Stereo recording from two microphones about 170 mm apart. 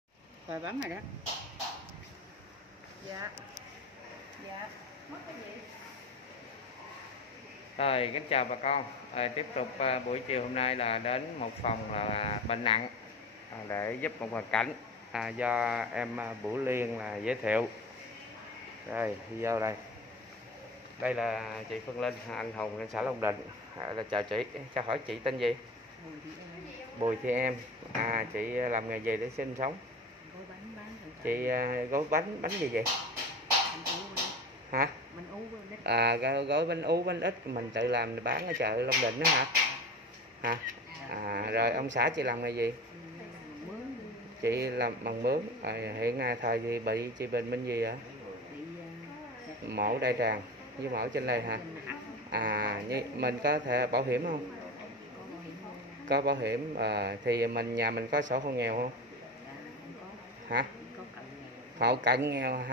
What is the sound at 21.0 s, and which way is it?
A man's voice, 5° right (ahead or behind).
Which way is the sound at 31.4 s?
55° right (ahead or behind).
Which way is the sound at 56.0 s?
75° right (ahead or behind).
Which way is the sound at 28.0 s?
50° right (ahead or behind).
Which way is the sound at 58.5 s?
70° right (ahead or behind).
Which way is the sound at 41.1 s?
55° right (ahead or behind).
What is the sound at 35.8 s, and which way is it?
A man's voice, 80° right.